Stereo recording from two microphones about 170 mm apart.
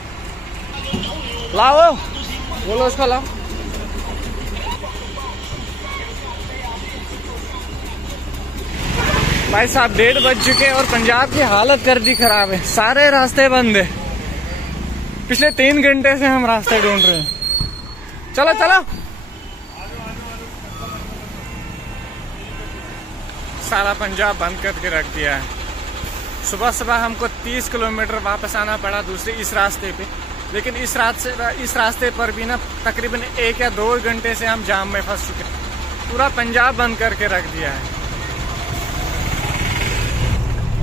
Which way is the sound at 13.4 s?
5° left (ahead or behind).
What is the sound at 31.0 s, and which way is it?
Speech, centre (ahead or behind).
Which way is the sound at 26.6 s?
Centre (ahead or behind).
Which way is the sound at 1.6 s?
10° left (ahead or behind).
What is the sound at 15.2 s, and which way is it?
A man's voice, 10° left (ahead or behind).